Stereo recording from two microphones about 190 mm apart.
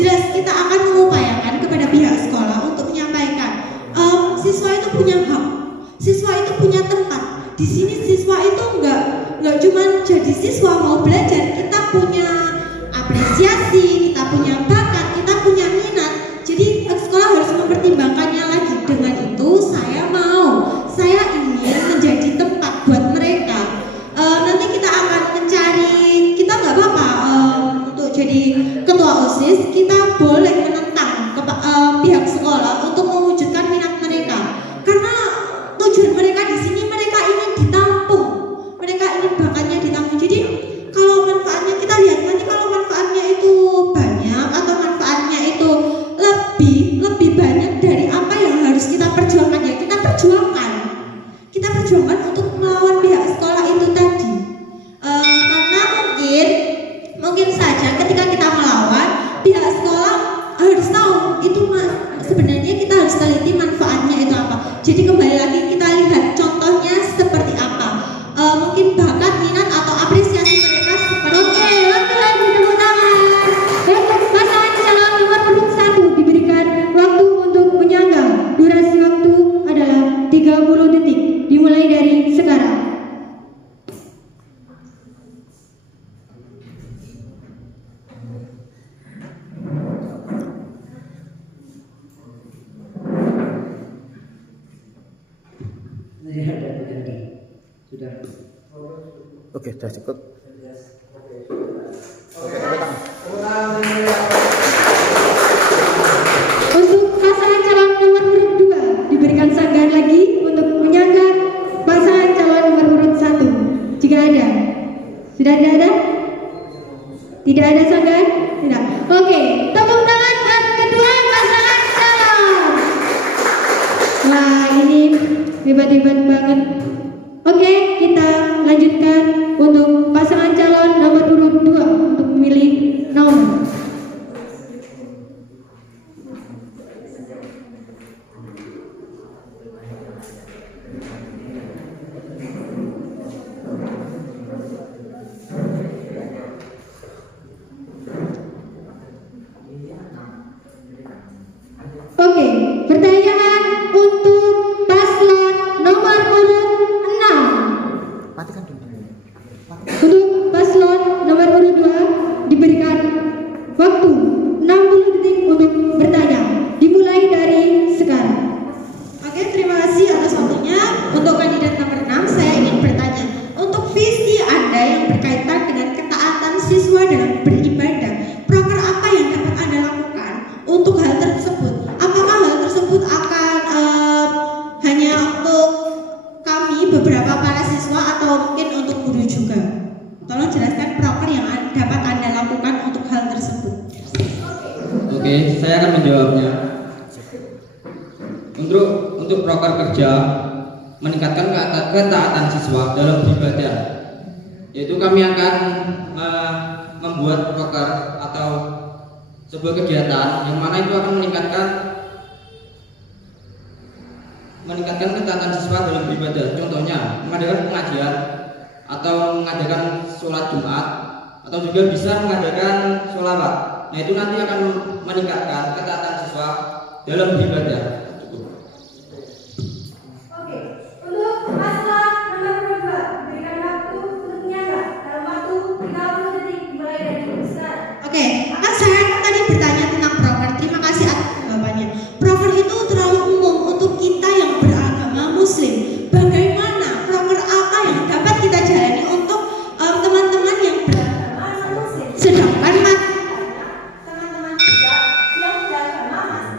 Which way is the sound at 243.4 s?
60° right (ahead or behind).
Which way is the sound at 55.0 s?
60° right (ahead or behind).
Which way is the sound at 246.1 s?
60° right (ahead or behind).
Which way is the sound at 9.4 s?
60° right (ahead or behind).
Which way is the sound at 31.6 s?
60° right (ahead or behind).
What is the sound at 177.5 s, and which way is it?
Music, 60° right (ahead or behind).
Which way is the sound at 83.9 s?
60° right (ahead or behind).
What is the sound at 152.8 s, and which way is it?
Music, 60° right (ahead or behind).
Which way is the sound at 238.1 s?
60° right (ahead or behind).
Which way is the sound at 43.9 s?
60° right (ahead or behind).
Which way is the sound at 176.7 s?
60° right (ahead or behind).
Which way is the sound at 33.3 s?
60° right (ahead or behind).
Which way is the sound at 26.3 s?
60° right (ahead or behind).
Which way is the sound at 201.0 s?
60° right (ahead or behind).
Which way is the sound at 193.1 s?
60° right (ahead or behind).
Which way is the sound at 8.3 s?
60° right (ahead or behind).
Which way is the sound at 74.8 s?
60° right (ahead or behind).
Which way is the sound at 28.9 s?
60° right (ahead or behind).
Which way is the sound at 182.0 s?
60° right (ahead or behind).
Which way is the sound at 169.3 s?
60° right (ahead or behind).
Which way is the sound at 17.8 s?
60° right (ahead or behind).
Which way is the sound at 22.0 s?
60° right (ahead or behind).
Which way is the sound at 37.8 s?
60° right (ahead or behind).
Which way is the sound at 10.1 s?
65° right (ahead or behind).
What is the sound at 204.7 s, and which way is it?
A man's voice, 60° right (ahead or behind).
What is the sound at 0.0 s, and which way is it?
Music, 60° right (ahead or behind).